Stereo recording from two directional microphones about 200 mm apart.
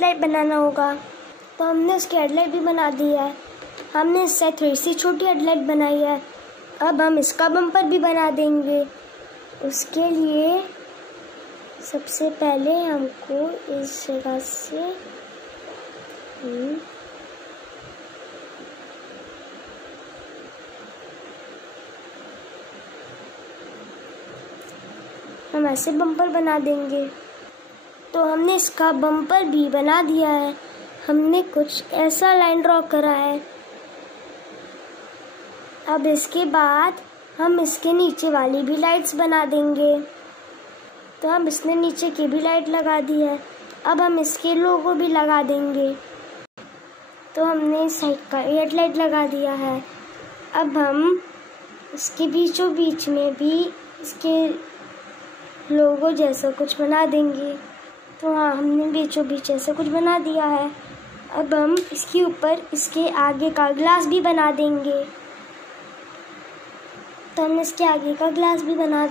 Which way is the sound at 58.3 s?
10° left (ahead or behind).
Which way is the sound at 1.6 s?
20° left (ahead or behind).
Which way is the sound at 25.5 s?
10° left (ahead or behind).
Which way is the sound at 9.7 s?
15° left (ahead or behind).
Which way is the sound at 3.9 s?
20° left (ahead or behind).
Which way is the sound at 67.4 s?
15° left (ahead or behind).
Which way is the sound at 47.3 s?
10° left (ahead or behind).